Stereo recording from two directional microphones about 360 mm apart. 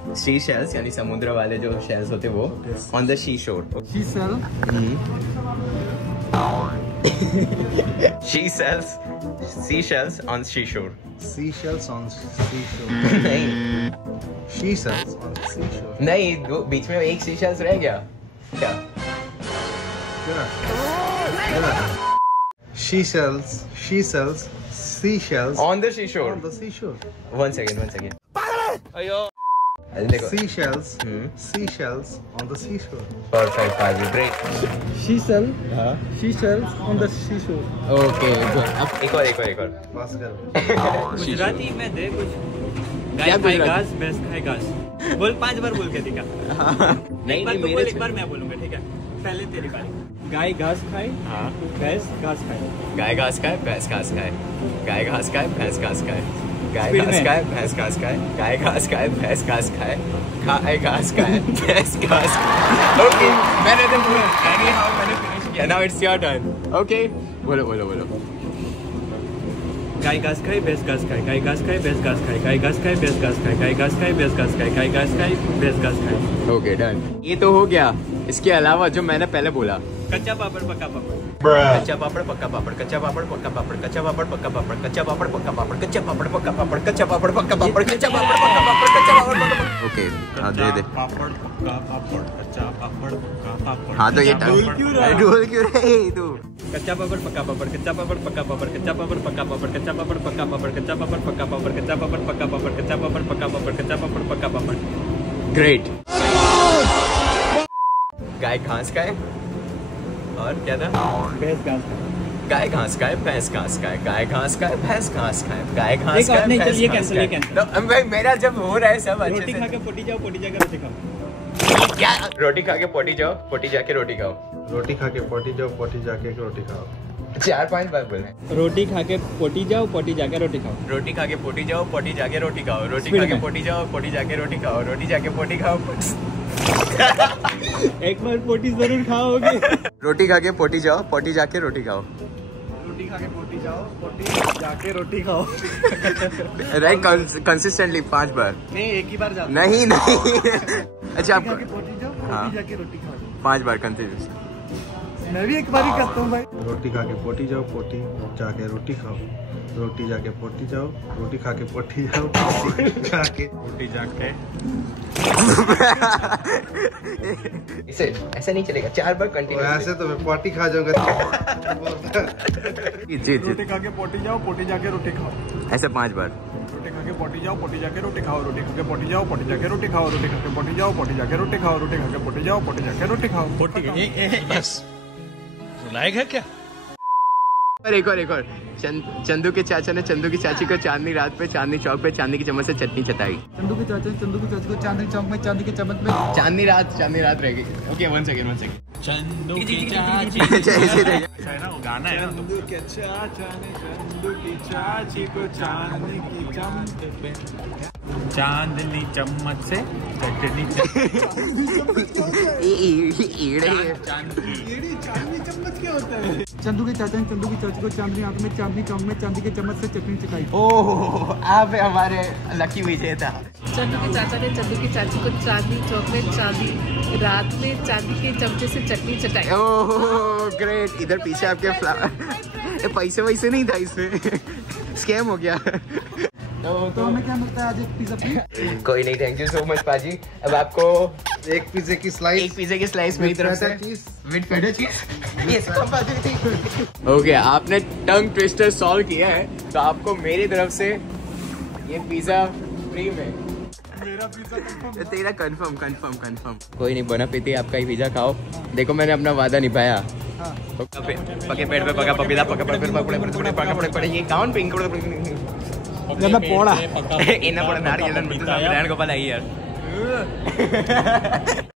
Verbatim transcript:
Sea shells यानी समुद्र वाले जो शेल्स होते वो ऑन द शी शोर. She cell she sales sea shells on she शोर. सी शेल्स ऑन सी शोर. नहीं, शी सेल्स ऑन सी शोर. नहीं, दो बीच में एक सी शेल्स रह गया क्या? She sells, she sells seashells on the seashore. On the seashore. One second, one second. Ayo. Seashells, hmm? seashells on the seashore. Perfect, Fabi. Great. She sells, huh? She sells on the seashore. Okay, good. अब एक और, एक और, एक और. पास कर. गुजराती में दे कुछ. गाय खाए घास, भैंस खाए घास. बोल पांच बार बोल के दिखा. नहीं नहीं मेरे एक बार मैं बोलूँगा, ठीक है? पहले तेरी बारी. गाय घास खाए, हाँ. भैंस घास खाए. गाय घास खाए, भैंस घास खाए. गाय घास खाए, भैंस घास खाए. गाय घास खाए, भैंस घास खाए. गाय घास खाए, भैंस घास खाए. गाय घास खाए, भैंस घास खाए. ओके, मैंने तो पूरा एनी हाउ मैंने फिनिश किया. Now it's your turn. Okay, बोलो बोलो बोलो. गाय घास खाए, भैंस घास खाए. गाय घास खाए, भैंस घास खाए. गाय घास खाए, भैंस घास खाए. गाय घास खाए, भैंस घास खाए. गाय घास खाए, भैंस घास खाए. Okay, done. ये तो हो गया. इसके अलावा जो मैंने पहले बोला, कच्चा पापड़ पक्का पापड़. कच्चा पापड़ पक्का पापड़. कच्चा पापड़ पक्का पापड़. कच्चा पापड़ पक्का पापड़. कच्चा पापड़ पक्का पापड़. कच्चा पापड़ पक्का पापड़. कच्चा पापड़ पक्का पापड़. कच्चा पापड़ पक्का पापड़. कच्चा पापड़ पक्का. ओके, हां दे दे. पापड़ पक्का पापड़. कच्चा पापड़ पक्का पापड़. हां तो ये ढोल क्यों रहा है? ढोल क्यों रहा है तू? कच्चा पापड़ पक्का पापड़. कच्चा पापड़ पक्का पापड़. कच्चा पापड़ पक्का पापड़. कच्चा पापड़ पक्का पापड़. कच्चा पापड़ पक्का पापड़. कच्चा पापड़ पक्का पापड़. कच्चा पापड़ पक्का पापड़. कच्चा पापड़ पक्का पापड़. ग्रेट. गाय घास खाए और क्या था? भैंस घास खाए. गाय घास खाए, भैंस घास खाए. गाय घास खाए, भैंस घास खाए. गाय घास खाए, भैंस घास खाए. तो भाई मेरा जब हो रहा है सब अच्छे से. रोटी खा के पोटी जाओ, पोटी जाके रोटी खाओ. क्या? रोटी खा के पोटी जाओ, पोटी जाके रोटी खाओ. रोटी खा के पोटी जाओ, पोटी जाके रोटी खाओ. चार पांच बार बोले. रोटी खा के पोटी जाओ, पोटी जाके रोटी खाओ. रोटी खा के पोटी जाओ, पोटी जाके रोटी खाओ. रोटी खा के पोटी जाओ, पोटी जाके रोटी खाओ. रोटी जाके पोटी खाओ. एक बार पोटी जरूर खाओगे. रोटी खा के पोटी जाओ, पोटी जाके रोटी खाओ. रोटी खा के पोटी जाओ, पोटी जाके रोटी खाओ. राइट, कंसिस्टेंटली पांच बार. नहीं, एक ही बार जाता. नहीं नहीं. अच्छा आपको पोटी जाओ, पोटी जाके रोटी खाओ. पांच बार कंसिस्टेंट. मैं भी एक बार ही करता हूँ भाई. रोटी खा के पोटी जाओ, पोटी जाके रोटी खाओ. रोटी जाके पोटी जाओ, रोटी खा के पोटी जाओ, पोटी जाके पोटी जाके. इसे ऐसा नहीं चलेगा. चार बार कंटिन्यू. ऐसे तो मैं पोटी खा जाऊंगा. जी जी. रोटी खा के पोटी जाओ, पोटी जाके रोटी खाओ. ऐसे पांच बार. रोटी खा के पोटी जाओ, पोटी जाके रोटी खाओ. रोटी खा के पोटी जाओ, पोटी जाके रोटी खाओ. रोटी खा के पोटी जाओ, पोटी जाके रोटी खाओ. रोटी खा के पोटी जाओ, पोटी जाके रोटी खाओ. पोटी बस लायक है क्या? और एक और एक और. चंदू के चाचा ने चंदू की चाची को चांदनी रात पे चांदनी चौक पे चांदी की चम्मच से चटनी चटाई. चंदू के चाचा चंदू की चाची को चांदनी चौक में चांदी की चम्मच में. चांदनी रात चांदनी रात रह गई. Okay, one second one second. Chandu की चाची है ना, वो गाना है ना. चंदू के चाचा ने चंदू की चाची को चांदनी की चम्मच पे चांदनी चम्मच से चटनी चांदनी चम्मच क्या होता है? चंदू के चाचा ने चंदू की चाची को चांदनी हाथ में चांदनी चौक में चांदी के चम्मच से चटनी चटाई. ओह, आप हमारे लकी विजेता. चंदू के चाचा ने चंदू की चाची को चांदनी चौक में चांदी रात में चांदी के चमचे से चटनी चटाई. Oh great. इधर पीछे आपके फ्लावर. पैसे वैसे नहीं था इसमें. स्कैम हो गया. तो, तो हमें क्या मिलता है आज? एक पिज्जा. कोई नहीं, थैंक यू सो मच पाजी. अब आपको एक पिज्जे की स्लाइस. एक पिज्जे की स्लाइस मेरी तरफ से विद फेटा चीज. ओके, आपने टंग ट्विस्टर सॉल्व किया है तो आपको मेरी तरफ से ये पिज्जा फ्री में. मेरा पिज्जा तेरा कंफर्म कंफर्म कंफर्म. कोई नहीं, बना पीती आपका ही पिज्जा खाओ. देखो मैंने अपना वादा निभाया. पके पेड़ पे पका पपीता पका पड़े पड़े पड़े पका पड़े पड़े. ये कौन पिंक ना पोड़ा इना पोड़ा नारियल मिलता है. गोपाल आई यार.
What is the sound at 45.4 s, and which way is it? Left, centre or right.
Speech, centre.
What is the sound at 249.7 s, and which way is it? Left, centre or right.
Speech, centre.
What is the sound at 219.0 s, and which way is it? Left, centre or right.
Speech, centre.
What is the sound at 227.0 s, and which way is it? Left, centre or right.
Speech, centre.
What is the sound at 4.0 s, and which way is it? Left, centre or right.
Speech, centre.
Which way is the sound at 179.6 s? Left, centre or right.
Centre.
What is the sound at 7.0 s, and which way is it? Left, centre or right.
Music, centre.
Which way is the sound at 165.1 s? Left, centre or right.
Centre.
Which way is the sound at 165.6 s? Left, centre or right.
Centre.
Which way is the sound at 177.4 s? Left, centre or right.
Centre.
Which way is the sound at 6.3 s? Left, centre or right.
Centre.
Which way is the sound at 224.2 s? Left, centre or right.
Centre.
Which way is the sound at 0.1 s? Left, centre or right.
Centre.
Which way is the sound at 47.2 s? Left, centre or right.
Centre.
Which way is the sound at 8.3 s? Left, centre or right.
Centre.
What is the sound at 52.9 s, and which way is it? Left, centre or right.
Speech, centre.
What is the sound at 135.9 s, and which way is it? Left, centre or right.
Speech, centre.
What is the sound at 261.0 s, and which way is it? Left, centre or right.
Speech, centre.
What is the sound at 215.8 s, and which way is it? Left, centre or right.
Speech, centre.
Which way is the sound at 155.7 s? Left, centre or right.
Centre.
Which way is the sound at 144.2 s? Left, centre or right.
Centre.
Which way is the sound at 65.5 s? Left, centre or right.
Centre.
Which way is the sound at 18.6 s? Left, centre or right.
Centre.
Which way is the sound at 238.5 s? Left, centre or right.
Centre.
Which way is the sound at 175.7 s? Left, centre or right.
Centre.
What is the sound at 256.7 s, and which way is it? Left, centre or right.
Speech, centre.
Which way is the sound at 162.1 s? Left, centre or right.
Centre.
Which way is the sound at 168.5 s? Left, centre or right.
Centre.